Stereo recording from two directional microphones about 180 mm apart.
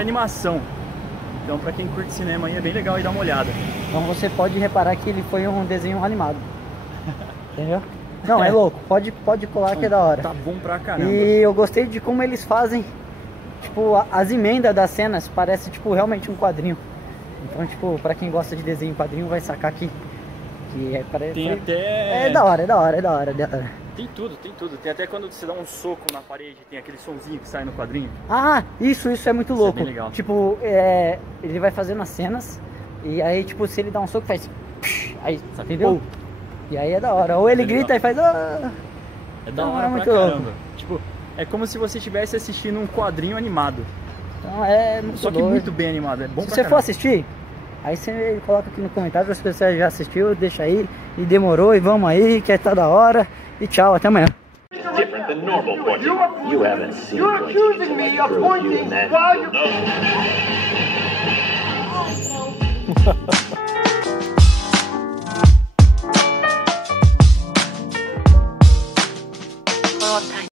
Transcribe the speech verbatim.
animação. Então pra quem curte cinema aí é bem legal e dar uma olhada. Então você pode reparar que ele foi um desenho animado. Entendeu? Não, é, é louco, pode, pode colar que é da hora. Tá bom pra caramba. E eu gostei de como eles fazem, tipo, as emendas das cenas, parece tipo realmente um quadrinho. Então, tipo, pra quem gosta de desenho em quadrinho vai sacar que, que é, parece... Tem até... É da hora, é da hora, é da hora, é da hora. Tem tudo, tem tudo. Tem até quando você dá um soco na parede, tem aquele sonzinho que sai no quadrinho. Ah, isso, isso é muito isso louco. É bem legal. Tipo, é, ele vai fazendo as cenas e aí, tipo, se ele dá um soco, faz... Aí, entendeu? Oh. E aí é da hora. Ou ele é grita legal. E faz... Oh. É da hora então, é pra caramba. Louco. Tipo, é como se você estivesse assistindo um quadrinho animado. Então é muito Só que doido. Muito bem animado, é bom. Se pra você caramba. For assistir, aí você coloca aqui no comentário se você já assistiu, deixa aí. E demorou, e vamos aí, que tá da hora. E tchau, até amanhã. Different than normal pointing. You haven't seen You're accusing me of pointing while you...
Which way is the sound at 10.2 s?
20° right (ahead or behind).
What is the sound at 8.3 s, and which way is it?
A woman's voice, 15° left (ahead or behind).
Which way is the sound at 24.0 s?
25° right (ahead or behind).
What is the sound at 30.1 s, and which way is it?
Speech, 15° left (ahead or behind).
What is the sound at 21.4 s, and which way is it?
Speech, 30° right (ahead or behind).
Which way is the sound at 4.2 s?
15° left (ahead or behind).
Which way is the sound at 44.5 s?
20° left (ahead or behind).